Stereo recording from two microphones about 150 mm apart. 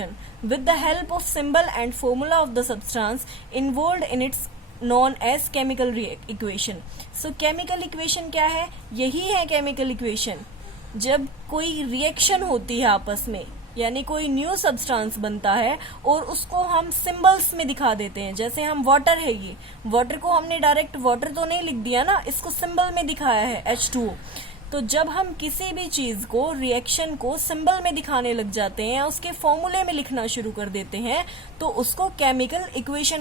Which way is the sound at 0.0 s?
35° right (ahead or behind).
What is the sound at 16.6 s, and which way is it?
A woman's voice, 40° right (ahead or behind).